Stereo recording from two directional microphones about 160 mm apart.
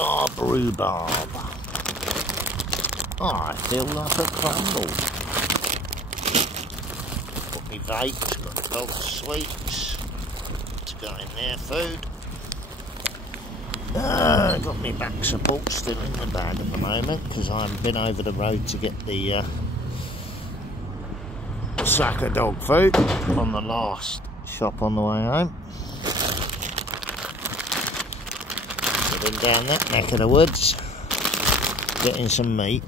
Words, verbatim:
rhubarb, rhubarb. Oh, I feel like a crumble. Put me vape, got the dog sweets. It's got in their food. Uh, got my back support still in the bag at the moment because I haven't been over the road to get the uh, sack of dog food on the last shop on the way home. Getting down that neck of the woods, getting some meat.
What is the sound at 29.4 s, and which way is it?
Speech, 35° left (ahead or behind).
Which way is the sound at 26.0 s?
25° right (ahead or behind).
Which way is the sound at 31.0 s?
Centre (ahead or behind).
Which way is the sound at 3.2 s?
10° left (ahead or behind).